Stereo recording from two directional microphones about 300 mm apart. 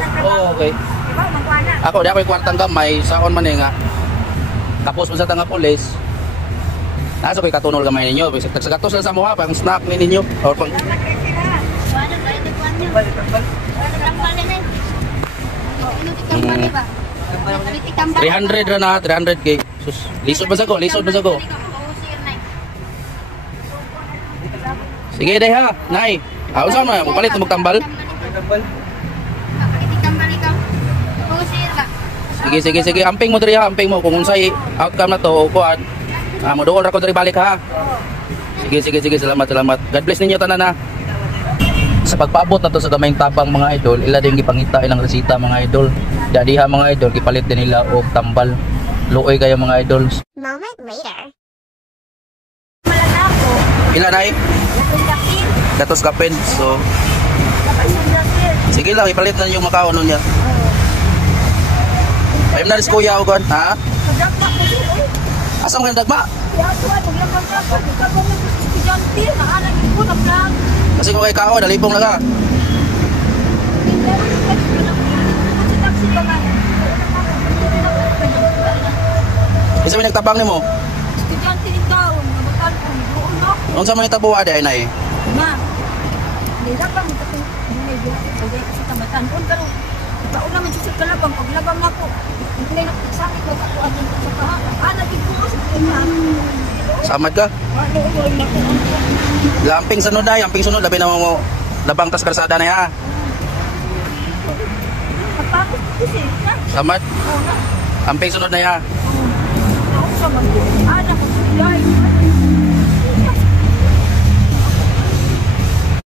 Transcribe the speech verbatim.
Oh, okay. Diba, magkuana. Ako, di ako'y kwartang gamay, saon man eh nga. Tapos man sa tanga polis. Nasa ko'y katunol gamay ninyo. Tagsagatos lang sa mga pang snack ni ninyo. Or pang... three hundred ra na, three hundred k. Sus, lisod ba sa ko? Lisod ba sa ko? Sige day ha, nay. Ah, unsa man, palit mo tambal? Sige, sige, sige. Amping mo diri ha, amping mo kung unsay outcome na to, kuan. Ah, mo doon ra ko diri balik ha. Sige, sige, sige. Salamat, salamat. God bless ninyo tanan ha. Sa pagpaabot na to sa gamayng tabang mga idol, ila din gipangita ilang resita mga idol. Dadiha mga idol, gipalit din nila og tambal. Luoy kayo mga idol. Moment later. Ila na eh? Gatos kapin. So, sige lang, ipalit na yung makaonon niya. Ayun na rin si kuya o kon, ha? Asa mo kayong dagma? Kasi kung kay kao, nalipong lang ha. Isa may nagtabang ni mo? Estudyante ikaw, nabatal ko, doon no? Noon sa mga tabuha di ay na eh? Ma, hindi lang lang, hindi lang kasi tamatan ko, pero baon naman siya sa kalabang, paglabang na ko, hindi na sakit ko, ako ang sa kaha, ah, naging ko sa kanya. Samad ka? Lamping sunod na, lamping sunod, labi na mo, labang tas karsada na ya. Kapakot kasi, na? Samad? Oo na. Lamping sunod na ya. Anak ko,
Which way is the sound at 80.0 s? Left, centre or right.
Centre.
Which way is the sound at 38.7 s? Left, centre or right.
Centre.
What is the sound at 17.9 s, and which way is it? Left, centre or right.
Speech, centre.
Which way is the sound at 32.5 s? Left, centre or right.
Centre.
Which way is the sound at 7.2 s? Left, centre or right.
Centre.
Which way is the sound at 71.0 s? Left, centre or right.
Centre.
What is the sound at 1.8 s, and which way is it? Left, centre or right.
Speech, centre.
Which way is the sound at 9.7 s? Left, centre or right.
Centre.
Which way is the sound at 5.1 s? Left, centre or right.
Centre.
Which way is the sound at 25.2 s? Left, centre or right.
Centre.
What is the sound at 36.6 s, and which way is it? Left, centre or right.
Speech, centre.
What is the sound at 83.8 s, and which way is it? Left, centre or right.
Speech, centre.